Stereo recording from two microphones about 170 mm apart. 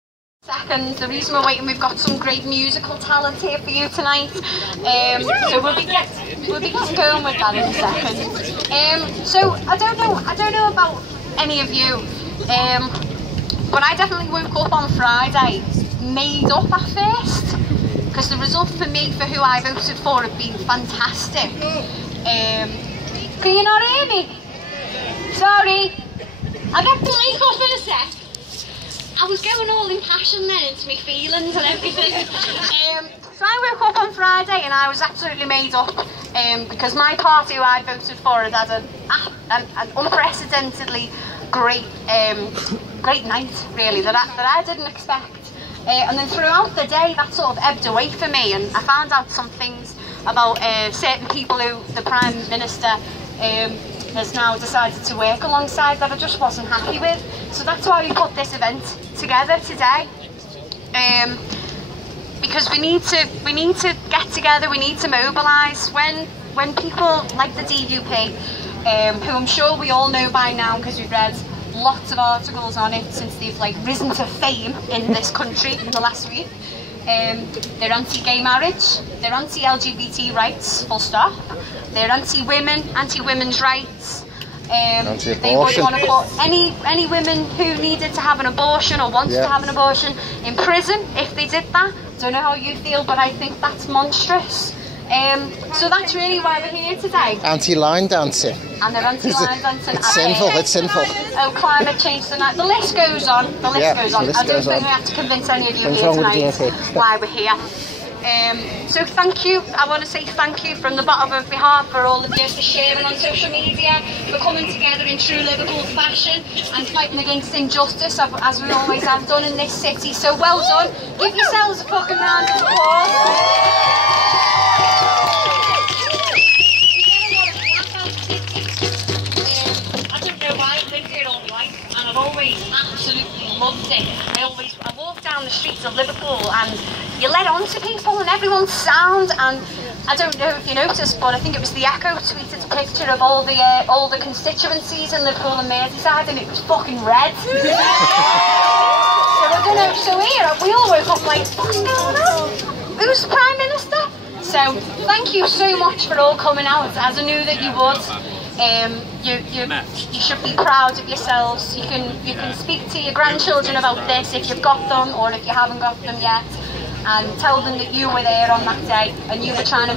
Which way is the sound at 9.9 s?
10° left (ahead or behind).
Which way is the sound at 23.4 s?
10° left (ahead or behind).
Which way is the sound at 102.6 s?
5° right (ahead or behind).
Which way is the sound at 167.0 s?
15° left (ahead or behind).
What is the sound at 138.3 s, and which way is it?
A woman's voice, centre (ahead or behind).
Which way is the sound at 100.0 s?
Centre (ahead or behind).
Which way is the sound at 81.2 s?
Centre (ahead or behind).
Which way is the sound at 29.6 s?
55° right (ahead or behind).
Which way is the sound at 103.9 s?
15° right (ahead or behind).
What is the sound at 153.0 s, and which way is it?
A woman's voice, centre (ahead or behind).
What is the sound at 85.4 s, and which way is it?
A woman's voice, centre (ahead or behind).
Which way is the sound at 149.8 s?
Centre (ahead or behind).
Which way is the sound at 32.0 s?
35° right (ahead or behind).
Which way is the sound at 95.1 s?
10° left (ahead or behind).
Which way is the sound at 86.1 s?
10° left (ahead or behind).